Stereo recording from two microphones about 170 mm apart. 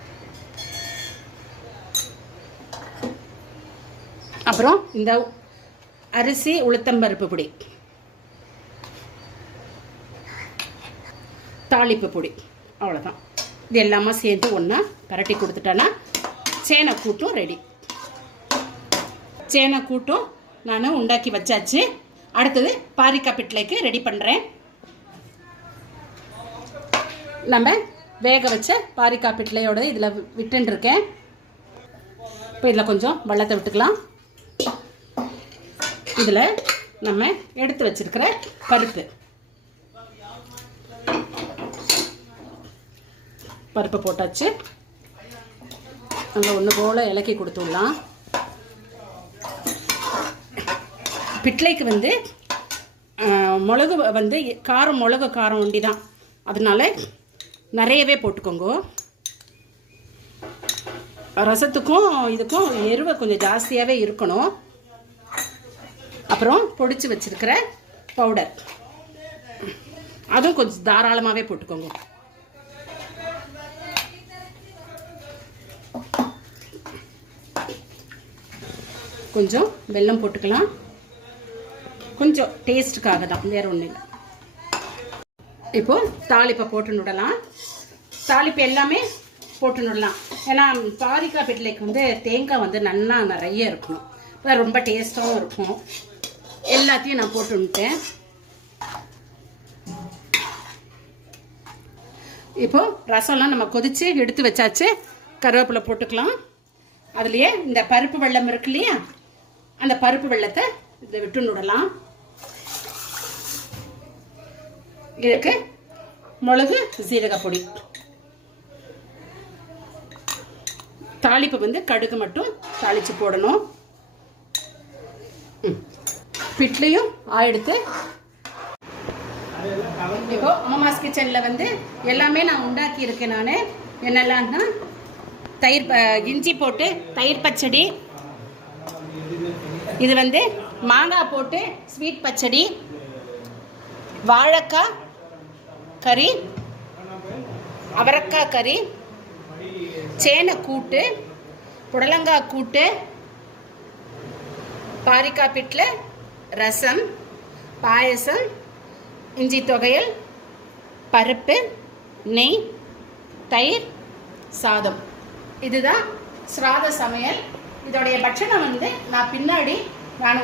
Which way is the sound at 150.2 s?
55° right (ahead or behind).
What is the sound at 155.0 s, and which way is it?
A woman's voice, 60° right (ahead or behind).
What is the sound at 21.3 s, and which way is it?
A woman's voice, 40° right (ahead or behind).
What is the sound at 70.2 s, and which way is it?
A woman's voice, 50° right (ahead or behind).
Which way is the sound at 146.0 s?
40° right (ahead or behind).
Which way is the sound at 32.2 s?
40° right (ahead or behind).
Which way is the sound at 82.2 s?
50° right (ahead or behind).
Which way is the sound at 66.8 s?
60° right (ahead or behind).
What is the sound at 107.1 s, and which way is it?
A woman's voice, 45° right (ahead or behind).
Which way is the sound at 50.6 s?
55° right (ahead or behind).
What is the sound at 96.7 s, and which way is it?
A woman's voice, 70° right (ahead or behind).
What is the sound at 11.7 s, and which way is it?
Speech, 50° right (ahead or behind).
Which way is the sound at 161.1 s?
50° right (ahead or behind).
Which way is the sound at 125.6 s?
50° right (ahead or behind).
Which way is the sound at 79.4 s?
55° right (ahead or behind).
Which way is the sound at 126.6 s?
20° right (ahead or behind).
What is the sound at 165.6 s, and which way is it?
A woman's voice, 50° right (ahead or behind).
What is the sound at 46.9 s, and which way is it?
Speech, 30° right (ahead or behind).